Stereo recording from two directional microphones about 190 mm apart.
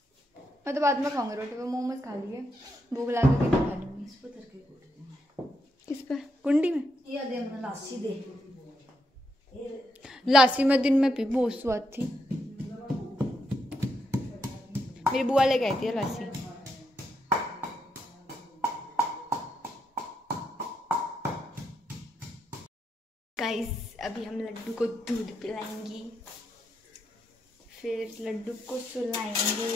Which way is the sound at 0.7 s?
15° right (ahead or behind).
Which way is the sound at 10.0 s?
5° right (ahead or behind).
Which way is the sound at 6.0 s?
5° right (ahead or behind).